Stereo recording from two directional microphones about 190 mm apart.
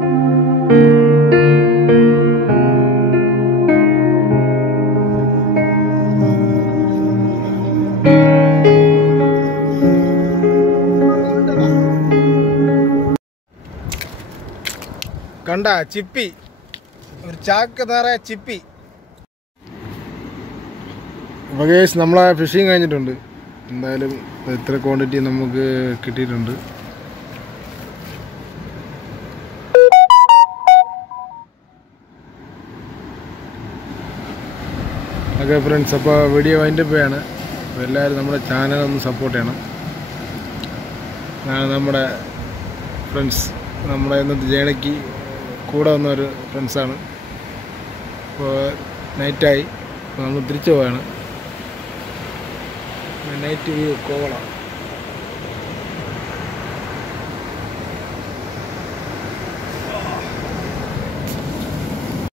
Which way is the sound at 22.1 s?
10° right (ahead or behind).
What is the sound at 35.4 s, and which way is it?
Speech, 5° right (ahead or behind).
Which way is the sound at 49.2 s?
15° right (ahead or behind).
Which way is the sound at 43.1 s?
10° right (ahead or behind).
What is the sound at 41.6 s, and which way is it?
Speech, 10° right (ahead or behind).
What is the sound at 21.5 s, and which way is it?
Speech, 20° right (ahead or behind).